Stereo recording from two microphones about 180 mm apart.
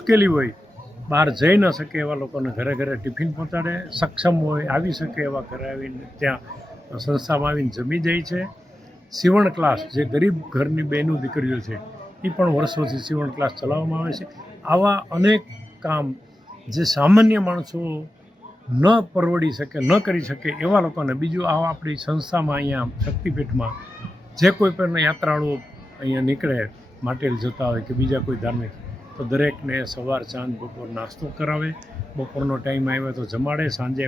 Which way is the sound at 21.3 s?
15° right (ahead or behind).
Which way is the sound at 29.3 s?
10° right (ahead or behind).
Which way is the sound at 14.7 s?
15° right (ahead or behind).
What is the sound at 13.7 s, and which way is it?
Speech, 10° right (ahead or behind).